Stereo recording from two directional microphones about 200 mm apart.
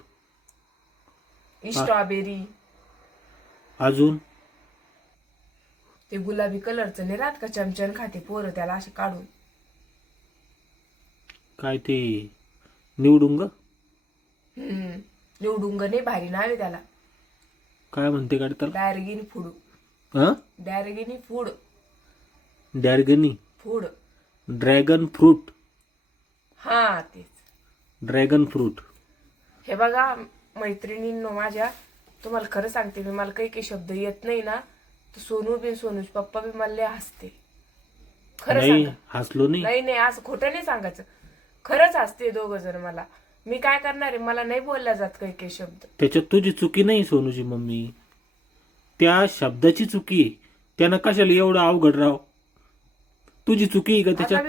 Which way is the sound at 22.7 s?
15° left (ahead or behind).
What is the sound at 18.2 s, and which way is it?
Speech, 5° left (ahead or behind).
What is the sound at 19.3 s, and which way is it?
Speech, 15° right (ahead or behind).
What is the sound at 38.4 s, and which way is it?
A woman's voice, 10° left (ahead or behind).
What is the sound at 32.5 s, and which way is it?
A woman's voice, 5° left (ahead or behind).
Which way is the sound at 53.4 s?
10° left (ahead or behind).